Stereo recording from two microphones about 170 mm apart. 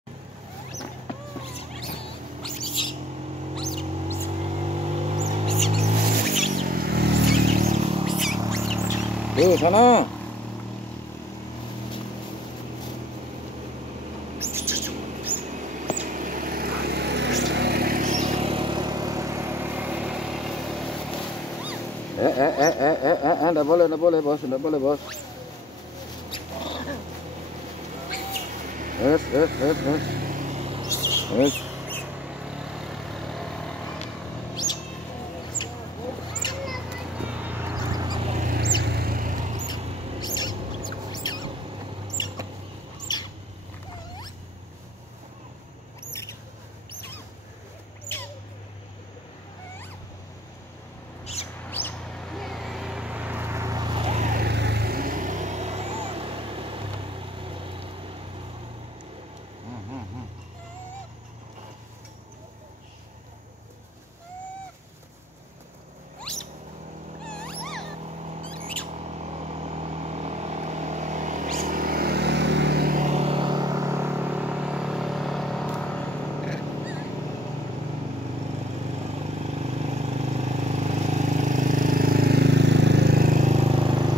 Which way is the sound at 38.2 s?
45° right (ahead or behind).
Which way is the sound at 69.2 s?
40° right (ahead or behind).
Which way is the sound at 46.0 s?
15° left (ahead or behind).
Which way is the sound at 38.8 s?
70° right (ahead or behind).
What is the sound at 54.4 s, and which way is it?
Vehicle, 85° right.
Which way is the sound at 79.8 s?
40° right (ahead or behind).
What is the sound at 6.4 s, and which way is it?
Vehicle, 55° right (ahead or behind).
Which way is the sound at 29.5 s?
75° right (ahead or behind).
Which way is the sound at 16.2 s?
55° right (ahead or behind).